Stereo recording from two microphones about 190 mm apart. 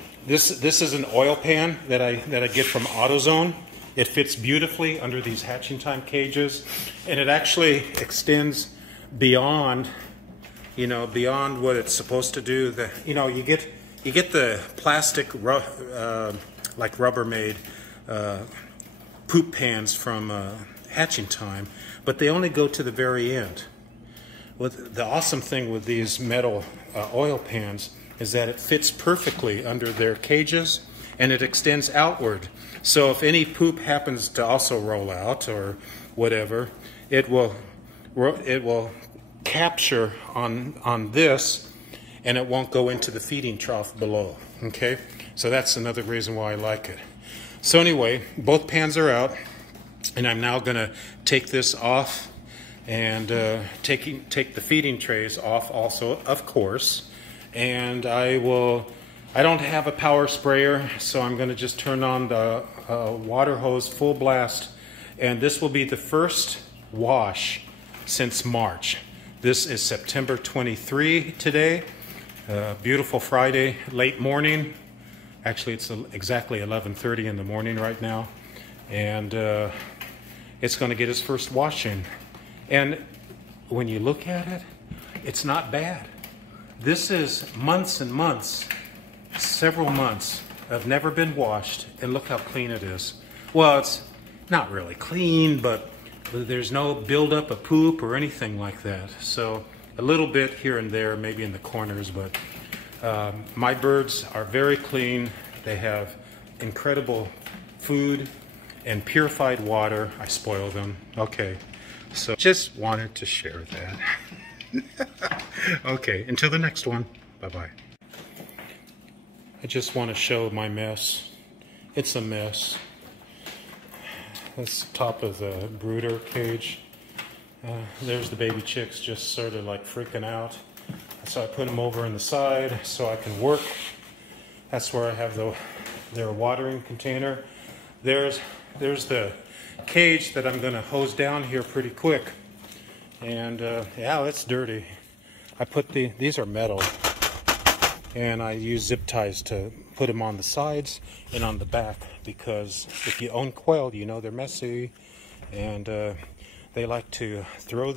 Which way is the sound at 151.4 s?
15° left (ahead or behind).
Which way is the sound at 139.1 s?
5° right (ahead or behind).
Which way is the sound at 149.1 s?
5° right (ahead or behind).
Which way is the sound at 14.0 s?
5° left (ahead or behind).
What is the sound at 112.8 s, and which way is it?
Speech, centre (ahead or behind).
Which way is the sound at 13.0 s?
15° left (ahead or behind).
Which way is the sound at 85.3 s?
5° left (ahead or behind).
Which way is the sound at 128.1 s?
5° left (ahead or behind).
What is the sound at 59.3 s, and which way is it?
A man's voice, centre (ahead or behind).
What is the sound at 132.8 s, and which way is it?
Speech, 10° right (ahead or behind).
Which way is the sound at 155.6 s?
5° left (ahead or behind).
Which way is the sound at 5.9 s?
10° left (ahead or behind).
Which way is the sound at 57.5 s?
5° right (ahead or behind).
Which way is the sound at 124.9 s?
10° right (ahead or behind).